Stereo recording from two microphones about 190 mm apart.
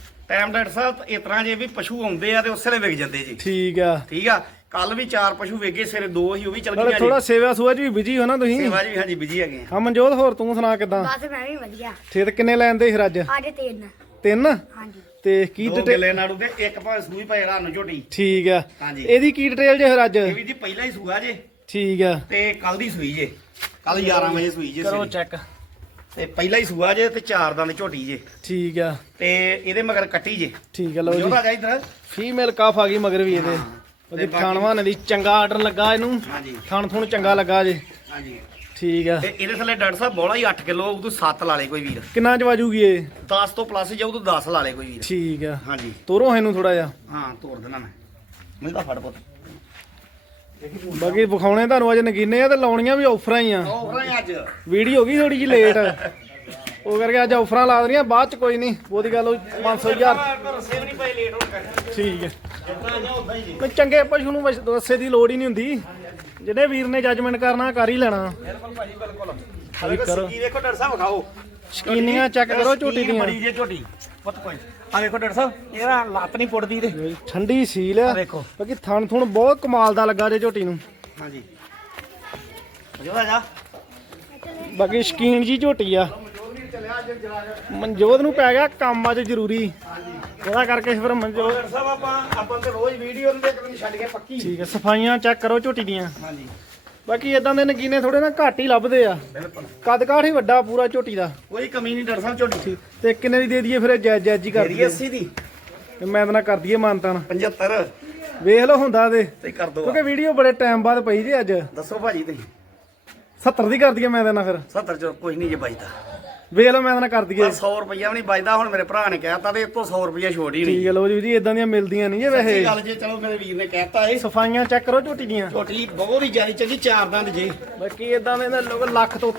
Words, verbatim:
Time doctor ਸਾਹਿਬ ਇਸ ਤਰ੍ਹਾਂ ਜੇ ਵੀ ਪਸ਼ੂ ਆਉਂਦੇ ਆ ਤੇ ਉਸੇ ਵੇਲੇ ਵਿਕ ਜਾਂਦੇ ਜੀ। ਠੀਕ ਆ ਠੀਕ ਆ। ਕੱਲ ਵੀ ਚਾਰ ਪਸ਼ੂ ਵੇਗੇ, ਸਵੇਰੇ ਦੋ ਹੀ ਉਹ ਵੀ ਚਲ ਗਈਆਂ ਜੀ। ਥੋੜਾ ਸੇਵਾ ਸੂਆ ਜੀ ਵੀ ਬਿਜੀ ਹੋ ਨਾ ਤੁਸੀਂ? ਸੇਵਾ ਜੀ ਹਾਂਜੀ ਬਿਜੀ ਹੈਗੇ। ਹਾਂ ਮਨਜੋਤ ਹੋਰ ਤੂੰ ਸੁਣਾ ਕਿਦਾਂ? ਬਸ ਮੈਂ ਵੀ ਵਧੀਆ। ਖੇਤ ਕਿੰਨੇ ਲੈਂਦੇ ਫਿਰ ਅੱਜ? ਅੱਜ ਤਿੰਨ। ਤਿੰਨ? ਹਾਂਜੀ। ਤੇ ਕੀ ਡਿਟੇਲ ਨਾੜੂ ਦੇ ਇੱਕ ਭਾਵੇਂ ਸੂਈ ਪਏ ਰਾਨੂੰ ਝੋਟੀ। ਠੀਕ ਆ ਹਾਂਜੀ। ਇਹਦੀ ਕੀ ਡਿਟੇਲ ਜੇ ਫਿਰ ਅੱਜ? ਇਹ ਵੀ ਜੀ ਪਹਿਲਾ ਹੀ ਸੂਆ ਜੇ। ਠੀਕ ਆ। ਤੇ ਕੱਲ ਦੀ ਸੂਈ ਜੇ, ਕੱਲ ਗਿਆਰਾਂ ਵਜੇ ਸੂਈ ਜੇ। ਕਰੋ ਚੈੱਕ। ਤੇ ਪਹਿਲਾ ਹੀ ਸੂਆ ਜੇ ਤੇ ਚਾਰ ਦੰਦ ਝੋਟੀ ਜੇ। ਠੀਕ ਆ। ਤੇ ਇਹਦੇ ਮਗਰ ਕੱਟੀ ਜੇ। ਠੀਕ ਆ। ਲਓ ਜੀ ਉਹਦਾ ਇਧਰ ਫੀਮੇਲ ਕਾਫ ਆ ਗਈ ਮਗਰ ਵੀ ਇਹਦੇ। ਉਹਦੀ ਖਾਣਵਾਨ ਦੀ ਚੰਗਾ ਆਰਡਰ ਲੱਗਾ ਇਹਨੂੰ। ਹਾਂਜੀ। ਖਾਣ ਥੋਣ ਚੰਗਾ ਲੱਗਾ ਜੇ। ਹਾਂਜੀ ਠੀਕ ਆ। ਤੇ ਇਹਦੇ ਥੱਲੇ ਡਾਕਟਰ ਸਾਹਿਬ ਬੋਲਾ ਹੀ ਅੱਠ ਕਿਲੋ, ਉਦੋਂ ਸੱਤ ਲਾ ਲੇ ਕੋਈ ਵੀਰ। ਕਿੰਨਾ ਚ ਵਾਜੂਗੀ ਇਹ? ਦਸ ਤੋਂ ਪਲੱਸ ਜਾਊ, ਉਦੋਂ ਦਸ ਲਾ ਲੇ ਕੋਈ ਵੀਰ। ਠੀਕ ਆ ਹਾਂਜੀ। ਤੋਰੋ ਇਹਨੂੰ ਥੋੜਾ ਜਿਹਾ। ਹਾਂ ਤੋੜ ਦੇਣਾ ਮੈਂ, ਮੈਨੂੰ ਤਾਂ ਫੜ ਪੁੱਤ। ਬਾਕੀ ਵਿਖਾਉਣੇ ਤੁਹਾਨੂੰ ਅੱਜ ਨਗੀਨੇ ਆ ਤੇ ਲਾਉਣੀਆਂ ਵੀ ਆਫਰਾਂ ਹੀ ਆ। ਆਫਰਾਂ ਹੀ ਅੱਜ। ਵੀਡੀਓ ਹੋ ਗਈ ਥੋੜੀ ਜਿਹੀ ਲੇਟ, ਉਹ ਕਰਕੇ ਅੱਜ ਆਫਰਾਂ ਲਾ ਦੇਣੀਆਂ, ਬਾਅਦ ਚ ਕੋਈ ਨਹੀਂ ਉਹਦੀ ਗੱਲ। ਪੰਜ ਸੌ ਹਜ਼ਾਰ ਠੀਕ ਹੈ। ਚੰਗੇ ਪਸ਼ੂ ਨੂੰ ਦੱਸੇ ਦੀ ਲੋੜ ਹੀ ਨਹੀਂ ਹੁੰਦੀ, ਜਿਹੜੇ ਵੀਰ ਨੇ ਜੱਜਮੈਂਟ ਕਰਨਾ ਕਰ ਹੀ ਲੈਣਾ। ਬਿਲਕੁਲ ਭਾਜੀ ਬਿਲਕੁਲ। ਕਰੋ ਦੇਖੋ ਡਾਕਟਰ ਸਾਹਿਬ ਵਿਖਾਓ, ਸ਼ਕੀਨੀਆਂ ਚੈੱਕ ਕਰੋ ਝੋਟੀ ਦੀਆਂ। ਮੜੀ ਜੇ ਝੋਟੀ ਪੁੱਤ ਕੋਈ ਆ ਵੇਖੋ ਡਾਕਟਰ ਸਾਹਿਬ, ਇਹਦਾ ਲੱਤ ਨਹੀਂ ਪੁੱਟਦੀ ਤੇ ਠੰਡੀ ਸੀਲ ਆ। ਵੇਖੋ ਬਾਕੀ ਥਣ ਥੁਣ ਬਹੁਤ ਕਮਾਲ ਦਾ ਲੱਗਾ ਜੇ ਝੋਟੀ ਨੂੰ। ਹਾਂਜੀ ਬਾਕੀ ਸ਼ਕੀਨ ਜੀ ਝੋਟੀ ਆ। ਮਨਜੋਤ ਨੂੰ ਪੈ ਗਿਆ ਕੰਮ ਅੱਜ ਜ਼ਰੂਰੀ, ਉਹਦਾ ਕਰਕੇ ਫਿਰ ਮਨਜੋਤ ਸਾਹਿਬ ਆਪਾਂ ਆਪਾਂ ਤੇ ਰੋਜ਼ ਵੀਡੀਓ ਦੇ ਇੱਕ ਦਿਨ ਛੱਡ ਕੇ ਪੱਕੀ। ਠੀਕ ਹੈ। ਸਫਾਈਆਂ ਚੈੱਕ ਕਰੋ ਝੋਟੀ ਦੀਆਂ। ਹਾਂਜੀ ਬਾਕੀ ਇਦਾਂ ਦੇ ਨਗੀਨੇ ਥੋੜੇ ਨਾ ਘੱਟ ਹੀ ਲੱਭਦੇ ਆ। ਬਿਲਕੁਲ। ਕੱਦ ਕਾਠ ਹੀ ਵੱਡਾ ਪੂਰਾ ਝੋਟੀ ਦਾ, ਕੋਈ ਕਮੀ ਨਹੀਂ ਡਾਕਟਰ ਸਾਹਿਬ ਝੋਟੀ। ਤੇ ਕਿੰਨੇ ਦੀ ਦੇ ਦਈਏ ਫਿਰ? ਜਾਇਜ਼ ਜਾਇਜ਼ ਹੀ ਕਰ ਦਈਏ। ਅੱਸੀ ਦੀ ਤੇ ਮੈਂ ਤਾਂ ਨਾ ਕਰ ਦਈਏ ਮਾਨਤਾਨ। ਪਝੱਤਰ ਵੇਖ ਲਓ ਹੁੰਦਾ ਤੇ ਤੇ ਕਰ ਦੋ, ਕਿਉਂਕਿ ਵੀਡੀਓ ਬੜੇ ਟਾਈਮ ਬਾਅਦ ਪਈ ਜੀ ਅੱਜ। ਦੱਸੋ ਭਾਜੀ ਤੁਸੀਂ। ਸੱਤਰ ਦੀ ਕਰ ਦਈਏ ਮੈਂ ਤਾਂ ਨਾ ਫਿਰ? ਸੱਤਰ ਚ ਕੋਈ ਨਹੀਂ ਜੇ ਬਚਦਾ, ਵੇਖ ਲਓ ਮੈਂ ਤਾਂ ਨਾ ਕਰ ਦਈਏ। ਸੌ ਰੁਪਈਆ ਵੀ ਨਹੀਂ ਬਚਦਾ, ਹੁਣ ਮੇਰੇ ਭਰਾ ਨੇ ਕਹਿਤਾ ਤੇ ਇਤੋਂ ਸੌ ਰੁਪਈਆ ਛੋੜ ਹੀ ਨਹੀਂ। ਠੀਕ ਹੈ। ਲਓ ਜੀ ਇਦਾਂ ਦੀਆਂ ਮਿਲਦੀਆਂ ਨਹੀਂ ਜੇ ਵੈਸੇ ਗੱਲ ਜੇ। ਚਲੋ ਮੇਰੇ ਵੀਰ ਨੇ ਕਹਿਤਾ ਇਹ। ਸਫਾਈਆਂ ਚੈੱਕ ਕਰੋ ਝੋਟੀ ਦੀਆਂ। ਝੋਟੀ ਬਹੁਤ ਹੀ ਜ਼ਿਆਦਾ ਚੰਗੀ, ਚਾਰ ਦੰਦ ਜੇ। ਬਾਕੀ ਇਦਾਂ ਦੇ ਲੱਖ ਤੋਂ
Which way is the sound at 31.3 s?
50° left (ahead or behind).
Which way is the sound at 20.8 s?
70° left (ahead or behind).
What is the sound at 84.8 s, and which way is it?
Speech, centre (ahead or behind).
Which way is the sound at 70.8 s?
30° left (ahead or behind).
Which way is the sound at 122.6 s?
35° right (ahead or behind).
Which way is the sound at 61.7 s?
Centre (ahead or behind).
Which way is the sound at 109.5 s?
5° right (ahead or behind).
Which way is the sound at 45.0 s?
Centre (ahead or behind).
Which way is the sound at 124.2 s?
10° left (ahead or behind).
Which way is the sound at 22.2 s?
60° left (ahead or behind).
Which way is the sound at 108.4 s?
10° left (ahead or behind).